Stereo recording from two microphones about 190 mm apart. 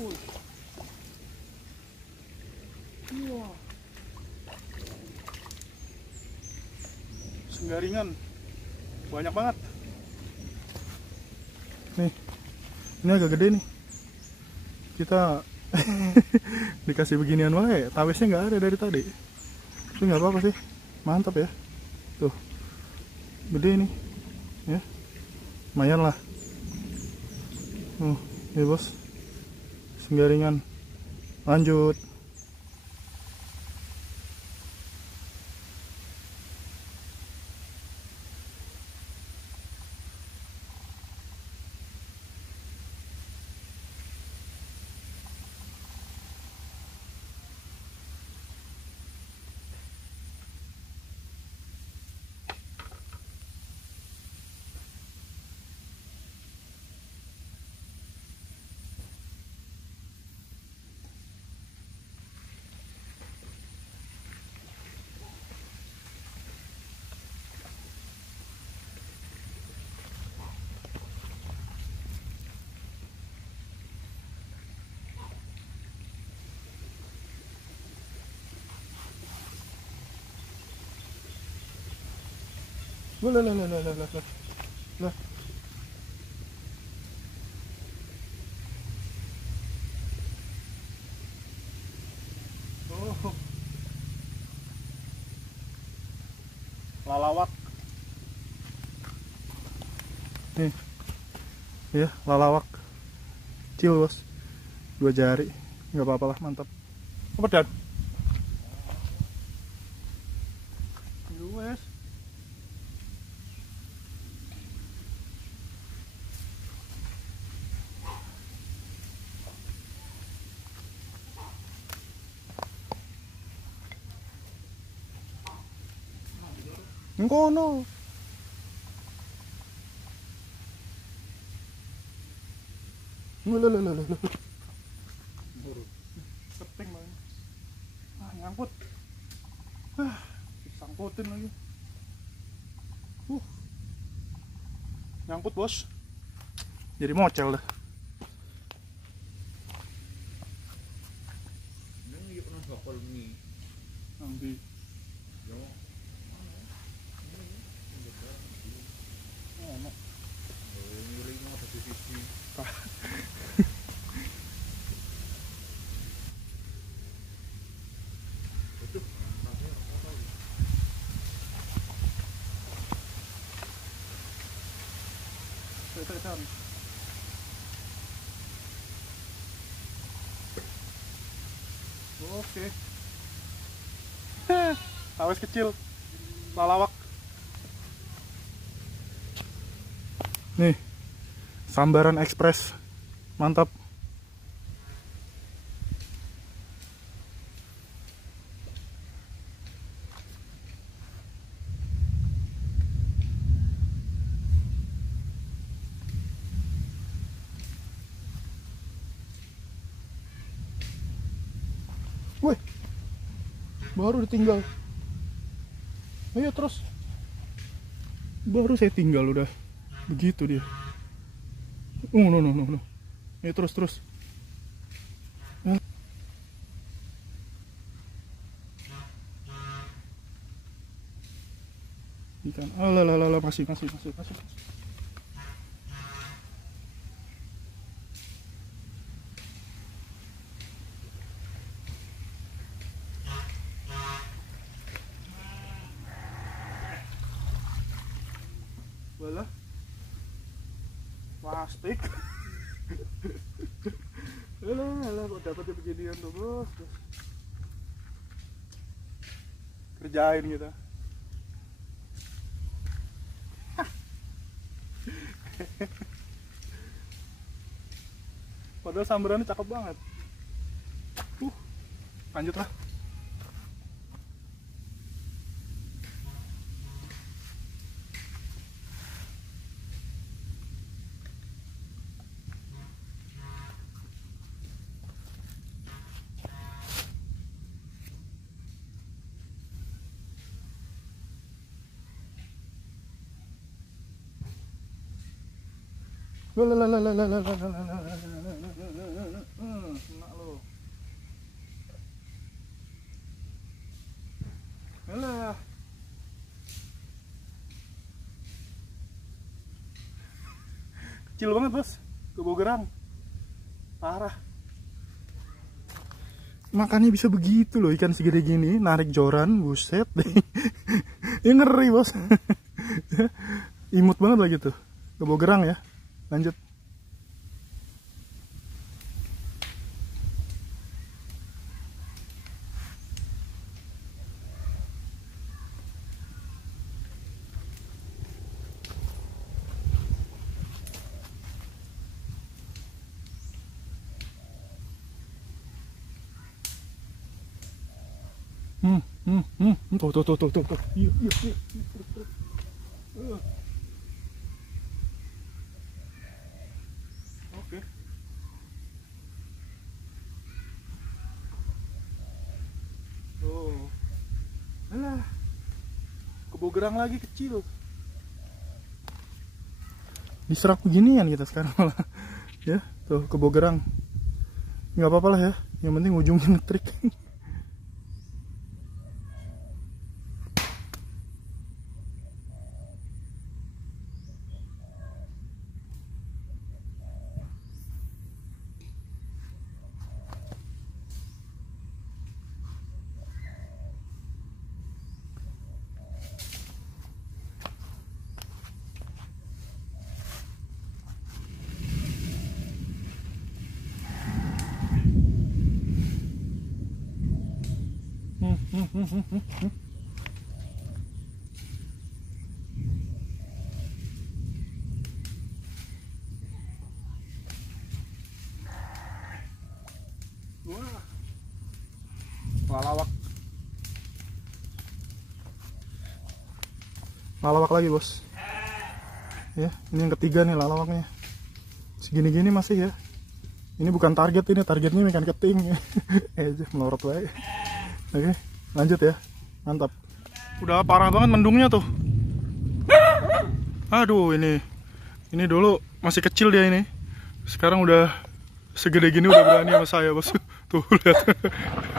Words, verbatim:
Wah. Senggaringan banyak banget. Nih, ini agak gede nih. Kita dikasih beginian wae, tawisnya nggak ada dari tadi. Tapi nggak apa-apa sih, mantap ya. Tuh, gede nih, ya, lumayan lah. Oh, ini bos, senggaringan. Lanjut. Lah lah lah lah lah lah lah. Oh. Lalawak. Nih. Ya, lalawak. Kecil, bos. Dua jari. Enggak apa-apa lah, mantap. Apa dan? Wes. Ngono. Lho. Septing banget. Ah, nyangkut. Ah, disangkutin lagi. Uh. Nyangkut, bos. Jadi mocel dah. Ini pernah bakal nih. Nanti. Yo. Oke. Tawes kecil, lalawak. Nih, sambaran ekspres, mantap. Wih, baru ditinggal. Ayo terus. Baru saya tinggal udah. Begitu dia. Oh no no no no. Ayo terus terus. Ikan, oh lala lala masih masih masih masih. Walah, plastik. Alah, alah, kok dapetnya beginian tuh bos. Kerjain kita. Padahal sambarannya cakep banget. Uh, lanjut lah. Enak lo. Alah. Kecil banget bos, kebogeran. Parah. Makannya bisa begitu loh, ikan segede gini, narik joran, buset. Ini ngeri bos. Imut banget lah gitu. Kebogerang ya. Lanjut. Hmm, hmm, hmm, tuh, tuh, tuh, tuh, tuh, tuh, yuk, yuk, yuk, yuk. Oke. Oh, alah, kebogerang lagi kecil. Diserap beginian kita sekarang malah, ya, tuh kebogerang. Nggak apa-apa lah ya, yang penting ujungnya ngetrik. Hmm, hmm, hmm, hmm. Wah, lalawak, lalawak lagi bos. Ya, ini yang ketiga nih lalawaknya. Segini-gini masih ya. Ini bukan target, ini targetnya ikan keting. Eh, melorot lagi. Oke, lanjut ya. Mantap. Udah parah banget mendungnya tuh. Aduh, ini ini dulu masih kecil dia ini. Sekarang udah segede gini, udah berani sama saya bos. Tuh lihat.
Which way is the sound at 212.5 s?
20° right (ahead or behind).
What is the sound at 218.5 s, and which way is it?
Speech, 50° right (ahead or behind).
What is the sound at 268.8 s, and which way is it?
Speech, 10° right (ahead or behind).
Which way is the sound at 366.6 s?
10° right (ahead or behind).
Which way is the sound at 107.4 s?
10° right (ahead or behind).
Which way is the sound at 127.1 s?
20° right (ahead or behind).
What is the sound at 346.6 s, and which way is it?
Whip, 55° right (ahead or behind).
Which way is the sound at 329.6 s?
60° right (ahead or behind).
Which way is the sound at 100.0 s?
15° right (ahead or behind).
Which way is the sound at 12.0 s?
15° right (ahead or behind).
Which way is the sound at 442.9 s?
5° right (ahead or behind).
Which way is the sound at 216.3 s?
25° right (ahead or behind).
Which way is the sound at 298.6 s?
15° right (ahead or behind).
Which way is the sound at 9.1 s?
5° right (ahead or behind).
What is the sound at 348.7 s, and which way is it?
Speech, 25° right (ahead or behind).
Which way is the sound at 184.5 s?
10° right (ahead or behind).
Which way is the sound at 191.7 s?
15° right (ahead or behind).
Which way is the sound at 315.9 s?
25° right (ahead or behind).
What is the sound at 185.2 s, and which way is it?
Speech, 10° right (ahead or behind).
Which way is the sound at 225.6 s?
50° right (ahead or behind).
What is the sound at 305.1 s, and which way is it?
Speech, 10° right (ahead or behind).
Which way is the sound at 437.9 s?
15° right (ahead or behind).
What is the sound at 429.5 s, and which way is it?
Speech, 15° right (ahead or behind).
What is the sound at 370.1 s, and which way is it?
Speech, 25° right (ahead or behind).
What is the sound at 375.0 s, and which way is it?
Speech, 20° right (ahead or behind).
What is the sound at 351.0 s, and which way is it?
Speech, 35° right (ahead or behind).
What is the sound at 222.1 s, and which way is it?
Speech, 50° right (ahead or behind).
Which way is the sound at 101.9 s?
15° right (ahead or behind).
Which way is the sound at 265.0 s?
10° right (ahead or behind).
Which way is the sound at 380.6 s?
55° right (ahead or behind).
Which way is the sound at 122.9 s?
15° right (ahead or behind).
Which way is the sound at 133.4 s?
25° right (ahead or behind).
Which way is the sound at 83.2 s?
30° right (ahead or behind).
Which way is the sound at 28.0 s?
15° right (ahead or behind).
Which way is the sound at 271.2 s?
10° left (ahead or behind).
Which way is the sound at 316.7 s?
15° right (ahead or behind).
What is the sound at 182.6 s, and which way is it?
Speech, 5° right (ahead or behind).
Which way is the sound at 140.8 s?
10° right (ahead or behind).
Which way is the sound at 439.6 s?
15° right (ahead or behind).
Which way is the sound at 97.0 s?
10° right (ahead or behind).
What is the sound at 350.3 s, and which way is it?
Speech, 55° right (ahead or behind).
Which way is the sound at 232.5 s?
50° right (ahead or behind).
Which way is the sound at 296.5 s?
25° right (ahead or behind).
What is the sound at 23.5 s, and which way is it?
Speech, 15° right (ahead or behind).